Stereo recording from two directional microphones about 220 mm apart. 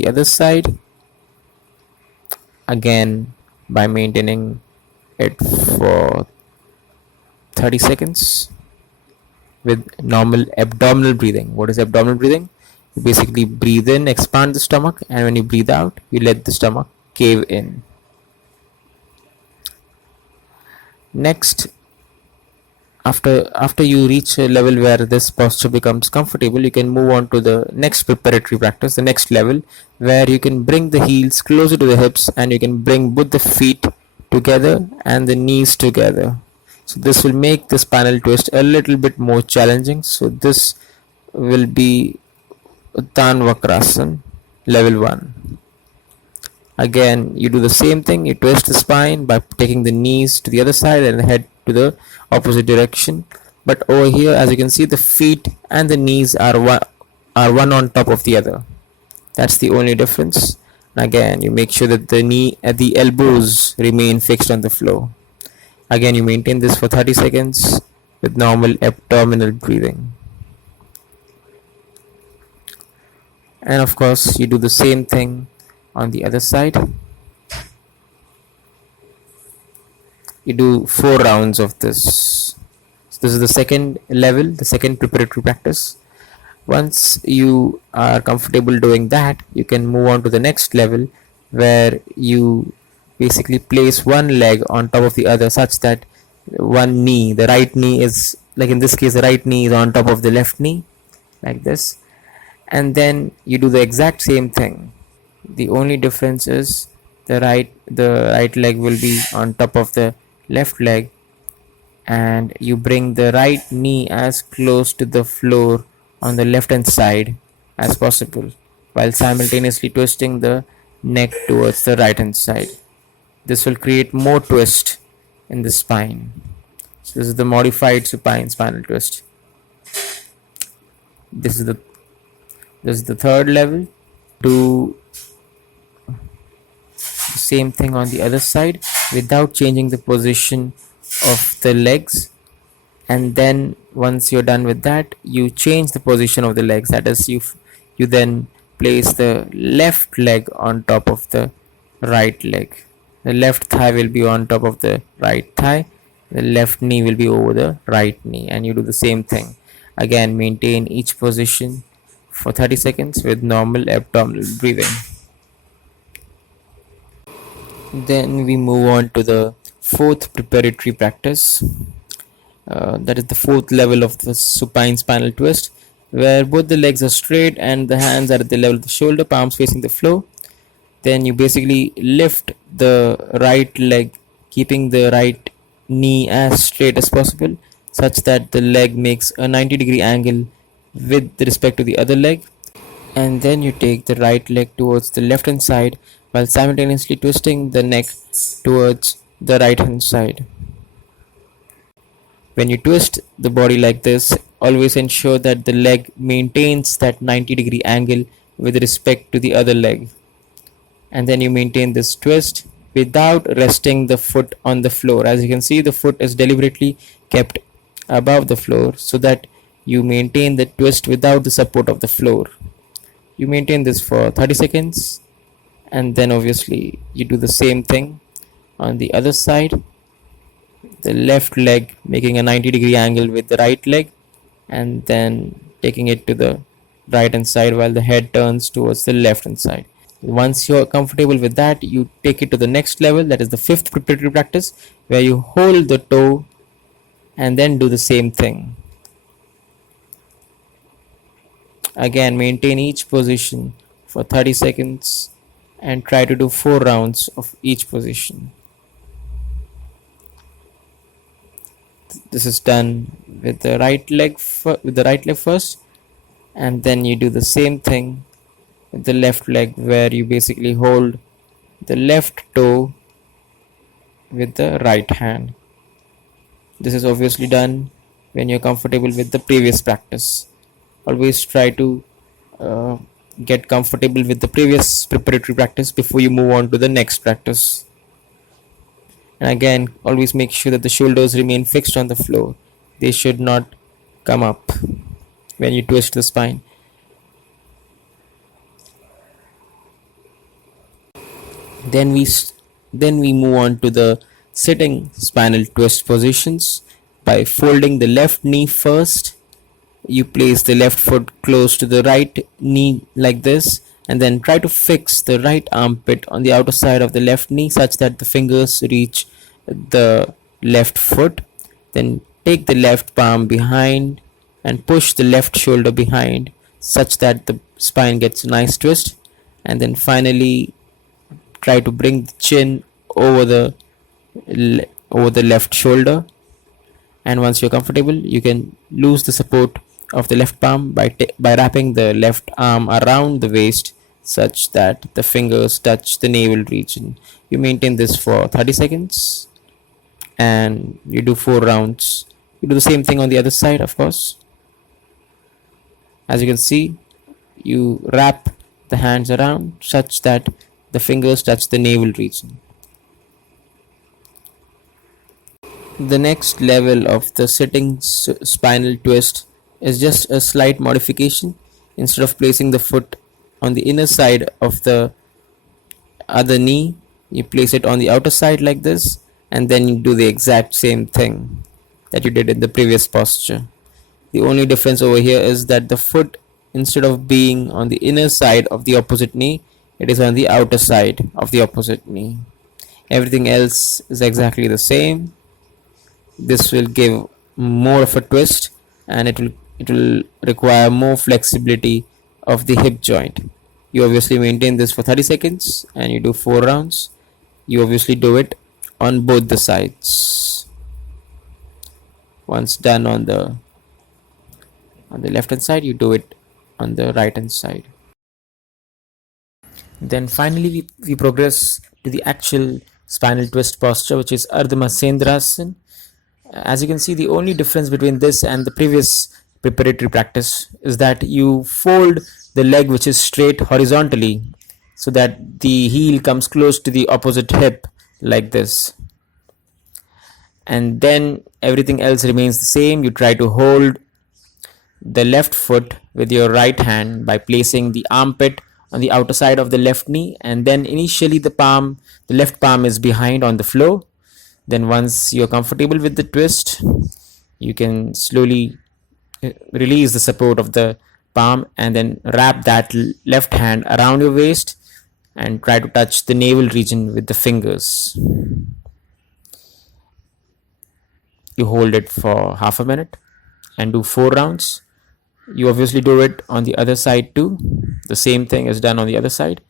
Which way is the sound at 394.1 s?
40° left (ahead or behind).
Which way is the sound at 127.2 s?
35° left (ahead or behind).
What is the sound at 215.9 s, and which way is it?
Speech, 35° left (ahead or behind).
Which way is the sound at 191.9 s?
35° left (ahead or behind).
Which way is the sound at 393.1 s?
40° left (ahead or behind).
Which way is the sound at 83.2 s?
40° left (ahead or behind).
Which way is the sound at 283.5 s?
35° left (ahead or behind).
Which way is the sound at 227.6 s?
35° left (ahead or behind).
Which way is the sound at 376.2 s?
40° left (ahead or behind).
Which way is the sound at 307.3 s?
40° left (ahead or behind).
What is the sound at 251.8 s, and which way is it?
Speech, 40° left (ahead or behind).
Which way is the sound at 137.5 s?
35° left (ahead or behind).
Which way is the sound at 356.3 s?
35° left (ahead or behind).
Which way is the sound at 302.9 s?
40° left (ahead or behind).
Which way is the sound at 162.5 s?
35° left (ahead or behind).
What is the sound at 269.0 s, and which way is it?
Speech, 35° left (ahead or behind).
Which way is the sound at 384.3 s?
40° left (ahead or behind).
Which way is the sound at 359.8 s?
35° left (ahead or behind).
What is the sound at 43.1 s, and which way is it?
Speech, 40° left (ahead or behind).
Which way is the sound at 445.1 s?
35° left (ahead or behind).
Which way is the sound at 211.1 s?
35° left (ahead or behind).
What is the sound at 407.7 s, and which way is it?
Speech, 35° left (ahead or behind).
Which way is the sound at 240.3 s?
30° left (ahead or behind).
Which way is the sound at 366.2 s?
35° left (ahead or behind).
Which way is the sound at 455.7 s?
35° left (ahead or behind).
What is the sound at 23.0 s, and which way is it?
Speech, 35° left (ahead or behind).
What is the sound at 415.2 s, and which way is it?
Speech, 35° left (ahead or behind).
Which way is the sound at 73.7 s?
40° left (ahead or behind).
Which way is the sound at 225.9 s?
35° left (ahead or behind).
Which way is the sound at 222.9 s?
35° left (ahead or behind).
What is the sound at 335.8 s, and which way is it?
Speech, 35° left (ahead or behind).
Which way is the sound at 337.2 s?
35° left (ahead or behind).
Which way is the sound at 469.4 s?
35° left (ahead or behind).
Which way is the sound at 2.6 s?
45° left (ahead or behind).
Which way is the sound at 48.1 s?
40° left (ahead or behind).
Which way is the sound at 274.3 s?
35° left (ahead or behind).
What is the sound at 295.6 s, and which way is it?
Speech, 35° left (ahead or behind).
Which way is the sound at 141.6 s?
40° left (ahead or behind).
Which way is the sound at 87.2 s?
40° left (ahead or behind).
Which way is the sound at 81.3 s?
40° left (ahead or behind).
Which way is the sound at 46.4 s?
45° left (ahead or behind).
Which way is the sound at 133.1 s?
35° left (ahead or behind).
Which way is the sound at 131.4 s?
35° left (ahead or behind).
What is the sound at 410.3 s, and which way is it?
Snake, 35° left (ahead or behind).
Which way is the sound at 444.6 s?
35° left (ahead or behind).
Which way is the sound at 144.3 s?
40° left (ahead or behind).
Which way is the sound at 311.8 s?
40° left (ahead or behind).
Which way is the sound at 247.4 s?
35° left (ahead or behind).